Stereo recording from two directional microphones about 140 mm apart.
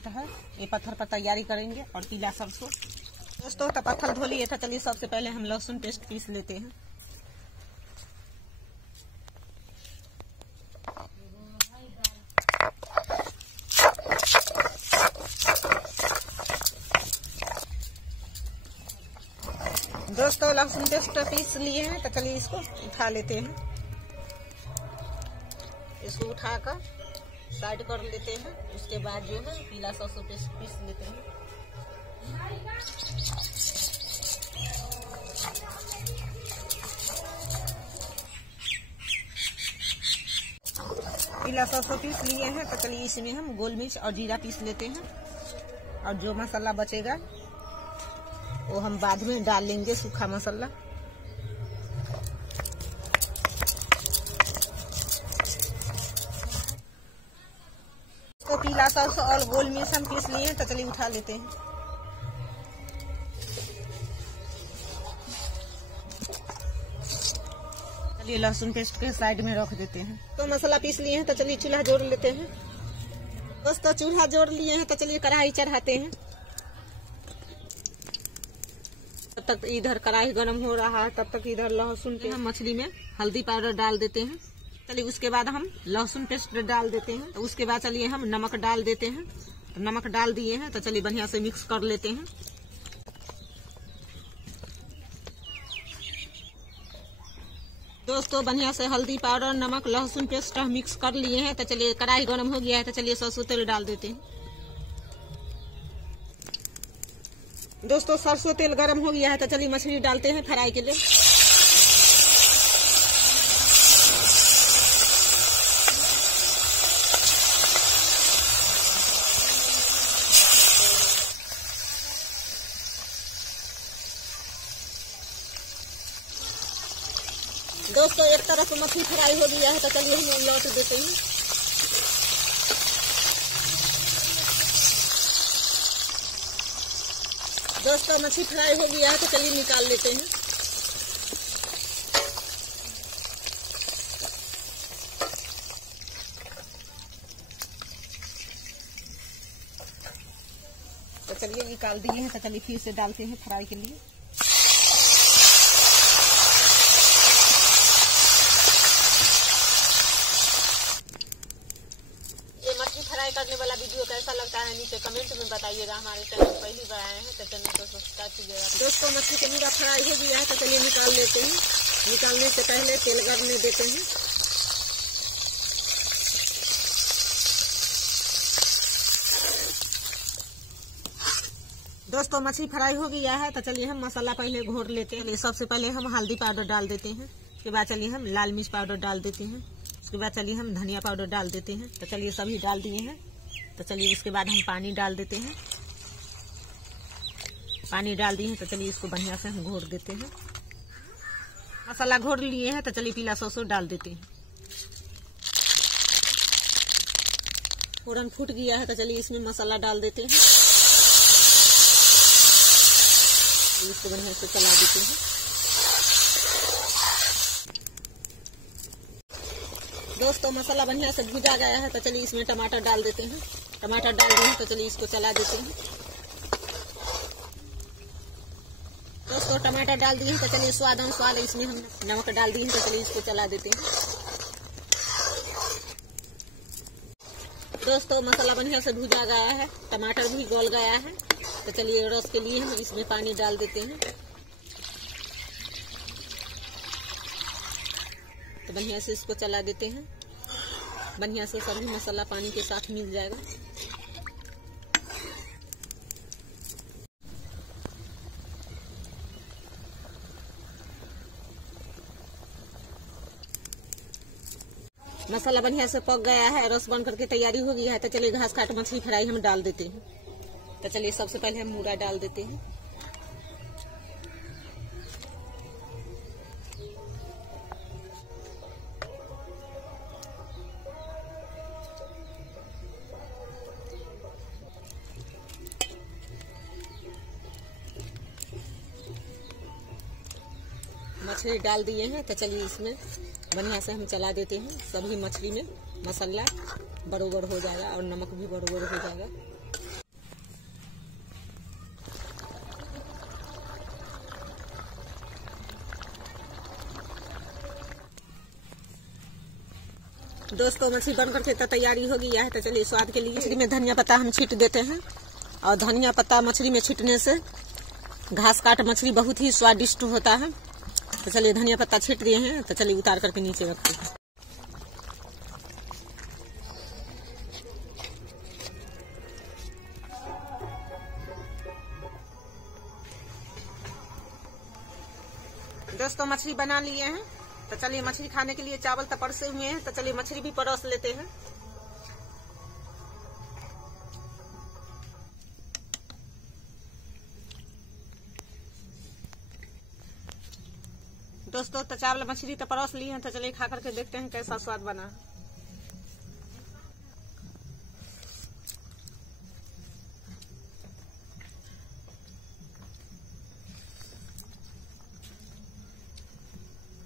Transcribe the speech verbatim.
है ये पत्थर पर तैयारी करेंगे और पीला सरसों। दोस्तों तो पत्थर धो लिए था, चलिए सबसे पहले हम लहसुन पेस्ट पीस लेते हैं। दोस्तों लहसुन पेस्ट पीस लिए हैं तो चलिए इसको उठा लेते हैं। इसको उठाकर साइड कर लेते हैं। उसके बाद जो है पीला सरसों पेस्ट पीस लेते हैं। पीला सरसों पीस लिए हैं तो चलिए इसमें हम गोल मिर्च और जीरा पीस लेते हैं और जो मसाला बचेगा वो हम बाद में डाल लेंगे, सूखा मसाला। तो पीला सरसों और गोल मिर्च हम पीस लिए हैं तो चलिए उठा लेते हैं। चलिए लहसुन पेस्ट के साइड में रख देते हैं। तो मसाला पीस लिए हैं तो चलिए चूल्हा जोड़ लेते हैं। दोस्तों चूल्हा जोड़ लिए हैं तो चलिए कढ़ाई चढ़ाते हैं। तब तक इधर कढ़ाई गरम हो रहा है, तब तक इधर लहसुन के हम मछली में हल्दी पाउडर डाल देते हैं। चलिए उसके बाद हम लहसुन पेस्ट डाल देते हैं। तो उसके बाद चलिए हम नमक डाल देते हैं। तो नमक डाल दिए हैं तो चलिए बढ़िया से मिक्स कर लेते हैं। दोस्तों बढ़िया से हल्दी पाउडर, नमक, लहसुन पेस्ट मिक्स कर लिए हैं तो चलिए कढ़ाई गरम हो गया है तो चलिए सरसों तेल डाल देते हैं। दोस्तों सरसों तेल गरम हो गया है तो चलिए मछली डालते हैं फ्राई के लिए। दोस्तों एक तरफ मछली फ्राई हो गया है तो चलिए हम लौट देते हैं। दोस्तों मछली फ्राई हो गया है तो चलिए निकाल लेते हैं। तो चलिए निकाल दिए हैं तो चलिए फिर से डालते हैं फ्राई के लिए। फ्राई करने वाला वीडियो कैसा लगता है नीचे कमेंट में बताइएगा। हमारे चैनल पहली बार आए हैं तो चैनल को सब्सक्राइब कीजिएगा। दोस्तों मछली के पूरा फ्राई हो गया है तो चलिए निकाल लेते हैं। निकालने से पहले तेल गरने देते हैं। दोस्तों मछली फ्राई हो गया है तो चलिए हम मसाला पहले घोर लेते हैं। सबसे पहले हम हल्दी पाउडर डाल देते हैं। उसके बाद चलिए हम लाल मिर्च पाउडर डाल देते हैं। उसके बाद चलिए हम धनिया पाउडर डाल देते हैं। तो चलिए सभी डाल दिए हैं तो चलिए उसके बाद हम पानी डाल देते हैं। पानी डाल दिए हैं तो चलिए इसको बढ़िया से हम घोर देते हैं। मसाला घोर लिए हैं तो चलिए पीला सौस डाल देते हैं। फोरन फूट गया है तो चलिए इसमें मसाला डाल देते हैं। इसको बढ़िया से चला देते हैं। दोस्तों मसाला बढ़िया से भुजा गया है तो चलिए इसमें टमाटर डाल देते हैं। टमाटर डाल दिए तो चलिए इसको चला देते हैं। दोस्तों टमाटर डाल दिए तो चलिए स्वाद अनुसार इसमें हम नमक डाल दिए तो चलिए इसको चला देते हैं। दोस्तों मसाला बढ़िया से भुजा गया है, टमाटर भी गल गया है तो चलिए रस के लिए हम इसमें पानी डाल देते हैं। तो बढ़िया से इसको चला देते हैं। बढ़िया से सभी मसाला पानी के साथ मिल जाएगा। मसाला बढ़िया से पक गया है, रस बन करके तैयारी हो गया है तो चलिए घास काट मछली फ्राई हम डाल देते हैं। तो चलिए सबसे पहले हम मूड़ा डाल देते हैं। मछली डाल दिए हैं तो चलिए इसमें बढ़िया से हम चला देते हैं। सभी मछली में मसाला बरोबर हो जाएगा और नमक भी बरोबर हो जाएगा। दोस्तों मछली बन करके तो तैयारी हो गई है तो चलिए स्वाद के लिए मछली में धनिया पत्ता हम छींट देते हैं। और धनिया पत्ता मछली में छींटने से घास काट मछली बहुत ही स्वादिष्ट होता है। तो चलिए धनिया पत्ता छींट दिए हैं तो चलिए उतार करके नीचे रखते हैं। दोस्तों मछली बना लिए हैं तो चलिए मछली खाने के लिए चावल तो परसे हुए हैं तो चलिए मछली भी परोस लेते हैं। दोस्तों तो चावल मछली तो परोस लिए हैं तो चलिए खा करके देखते हैं कैसा स्वाद बना।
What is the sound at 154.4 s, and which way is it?
Spray, 35° left (ahead or behind).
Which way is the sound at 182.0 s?
20° right (ahead or behind).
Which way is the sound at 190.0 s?
15° left (ahead or behind).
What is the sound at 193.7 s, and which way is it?
Speech, 15° right (ahead or behind).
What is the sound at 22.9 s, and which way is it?
Speech, 15° left (ahead or behind).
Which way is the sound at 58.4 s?
10° left (ahead or behind).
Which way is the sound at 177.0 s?
Centre (ahead or behind).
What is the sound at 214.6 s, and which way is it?
Snake, centre (ahead or behind).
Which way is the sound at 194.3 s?
Centre (ahead or behind).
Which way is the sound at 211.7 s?
Centre (ahead or behind).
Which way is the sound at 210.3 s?
10° left (ahead or behind).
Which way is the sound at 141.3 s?
Centre (ahead or behind).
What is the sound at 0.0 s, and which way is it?
Speech, 35° right (ahead or behind).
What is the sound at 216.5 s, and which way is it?
Dog, centre (ahead or behind).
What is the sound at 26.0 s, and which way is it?
Speech, 5° left (ahead or behind).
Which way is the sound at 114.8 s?
15° left (ahead or behind).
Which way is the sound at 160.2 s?
5° left (ahead or behind).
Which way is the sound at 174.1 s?
20° left (ahead or behind).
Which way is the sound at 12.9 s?
10° left (ahead or behind).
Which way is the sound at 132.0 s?
15° left (ahead or behind).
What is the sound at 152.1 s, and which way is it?
Speech, 65° right (ahead or behind).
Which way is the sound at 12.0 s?
10° left (ahead or behind).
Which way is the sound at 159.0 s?
Centre (ahead or behind).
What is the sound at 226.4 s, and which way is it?
Patter, 15° left (ahead or behind).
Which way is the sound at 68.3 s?
5° right (ahead or behind).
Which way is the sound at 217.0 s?
Centre (ahead or behind).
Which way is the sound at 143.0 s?
20° left (ahead or behind).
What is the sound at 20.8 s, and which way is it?
Speech, 10° left (ahead or behind).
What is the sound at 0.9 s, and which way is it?
Speech, 20° right (ahead or behind).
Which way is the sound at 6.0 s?
15° right (ahead or behind).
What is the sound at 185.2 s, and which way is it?
Speech, 20° left (ahead or behind).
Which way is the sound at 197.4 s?
5° left (ahead or behind).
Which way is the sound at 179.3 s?
15° left (ahead or behind).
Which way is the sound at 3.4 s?
5° left (ahead or behind).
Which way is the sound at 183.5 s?
25° right (ahead or behind).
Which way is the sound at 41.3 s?
15° left (ahead or behind).